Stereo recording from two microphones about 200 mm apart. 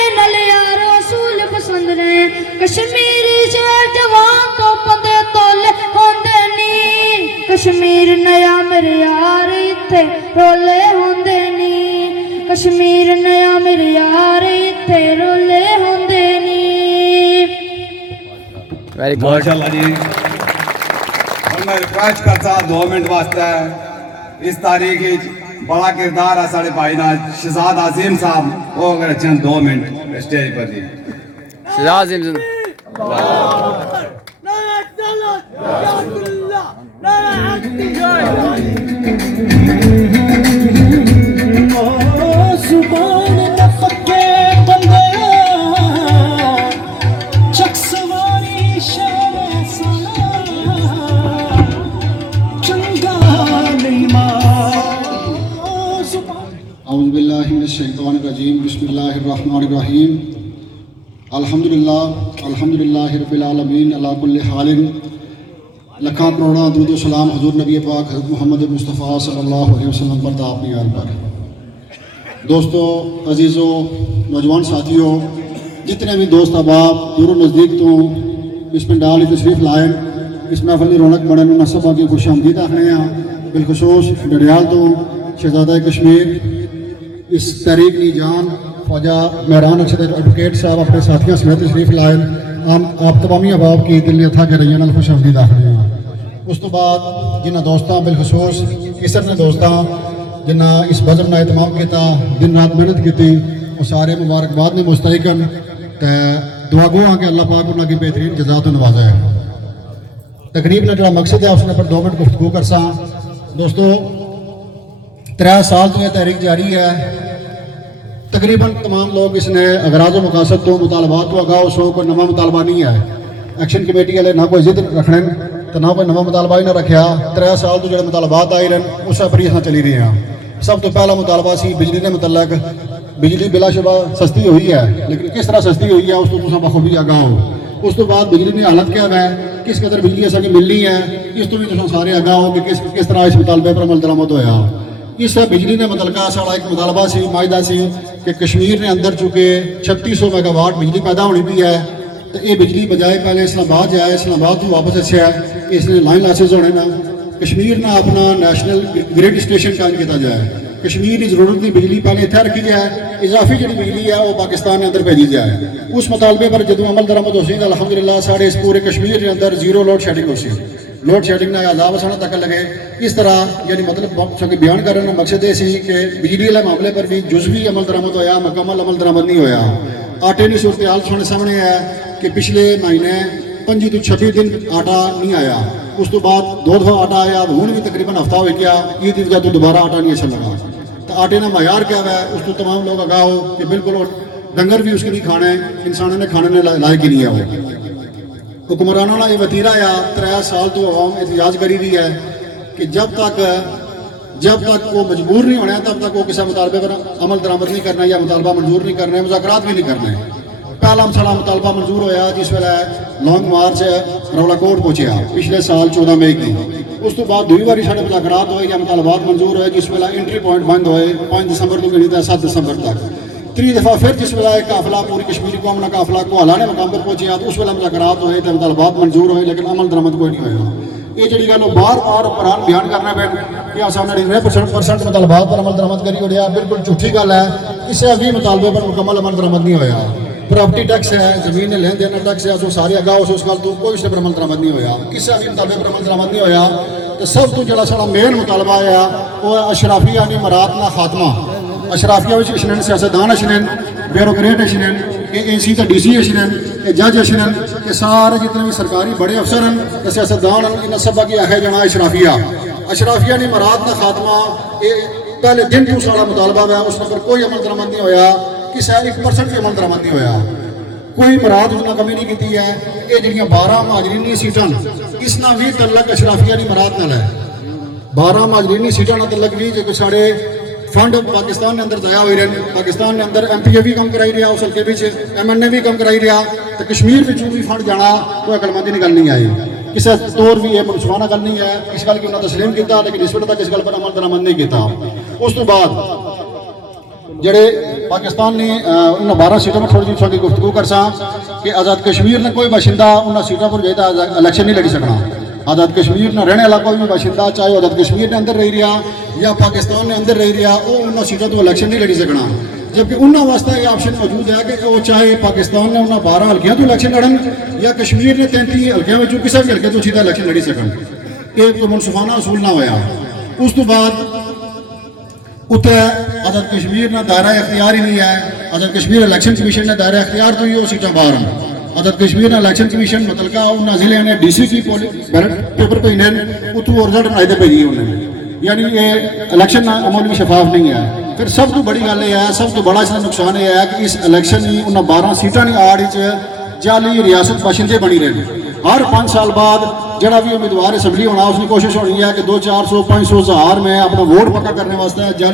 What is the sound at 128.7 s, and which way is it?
Speech, 40° left (ahead or behind).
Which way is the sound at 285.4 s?
55° right (ahead or behind).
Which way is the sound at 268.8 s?
60° right (ahead or behind).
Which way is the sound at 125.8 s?
10° left (ahead or behind).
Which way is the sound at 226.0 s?
35° left (ahead or behind).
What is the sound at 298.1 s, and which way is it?
A man's voice, 5° left (ahead or behind).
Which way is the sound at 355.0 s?
35° left (ahead or behind).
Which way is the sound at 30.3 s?
60° right (ahead or behind).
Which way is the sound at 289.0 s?
40° left (ahead or behind).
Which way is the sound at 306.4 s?
5° right (ahead or behind).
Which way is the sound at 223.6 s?
35° left (ahead or behind).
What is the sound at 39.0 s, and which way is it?
Music, 55° right (ahead or behind).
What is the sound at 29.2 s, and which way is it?
A man's voice, 25° right (ahead or behind).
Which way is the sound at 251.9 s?
20° right (ahead or behind).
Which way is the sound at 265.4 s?
55° right (ahead or behind).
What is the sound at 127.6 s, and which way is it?
Speech, 35° left (ahead or behind).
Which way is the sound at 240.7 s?
60° right (ahead or behind).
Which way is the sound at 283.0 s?
45° right (ahead or behind).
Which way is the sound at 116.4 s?
50° left (ahead or behind).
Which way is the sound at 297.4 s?
25° left (ahead or behind).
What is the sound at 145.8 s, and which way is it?
A man's voice, 35° right (ahead or behind).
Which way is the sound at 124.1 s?
30° left (ahead or behind).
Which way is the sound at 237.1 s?
20° right (ahead or behind).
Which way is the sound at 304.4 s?
25° left (ahead or behind).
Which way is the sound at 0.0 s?
35° left (ahead or behind).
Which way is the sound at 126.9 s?
20° left (ahead or behind).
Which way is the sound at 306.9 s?
20° left (ahead or behind).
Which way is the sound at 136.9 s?
60° left (ahead or behind).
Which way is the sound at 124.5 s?
20° left (ahead or behind).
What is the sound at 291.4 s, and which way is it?
A man's voice, 45° left (ahead or behind).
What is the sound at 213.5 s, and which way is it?
A man's voice, 40° left (ahead or behind).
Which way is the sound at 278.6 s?
55° right (ahead or behind).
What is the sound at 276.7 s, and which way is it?
Music, 50° right (ahead or behind).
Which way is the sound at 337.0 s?
15° left (ahead or behind).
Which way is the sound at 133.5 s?
25° left (ahead or behind).